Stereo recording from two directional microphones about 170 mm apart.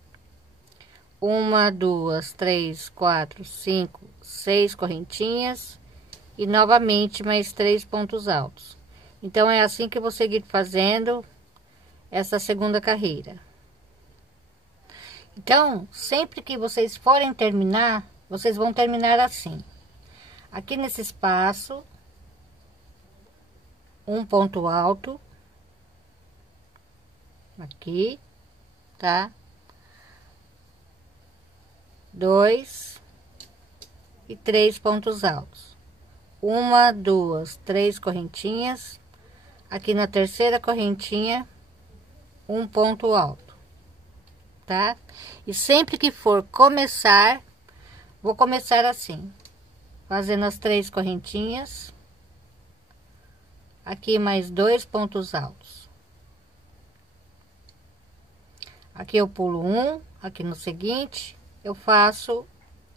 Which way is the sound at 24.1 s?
20° right (ahead or behind).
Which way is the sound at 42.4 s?
20° right (ahead or behind).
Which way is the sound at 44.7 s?
20° right (ahead or behind).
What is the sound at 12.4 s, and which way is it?
Speech, 20° right (ahead or behind).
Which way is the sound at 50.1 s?
20° right (ahead or behind).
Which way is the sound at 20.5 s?
20° right (ahead or behind).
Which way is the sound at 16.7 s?
20° right (ahead or behind).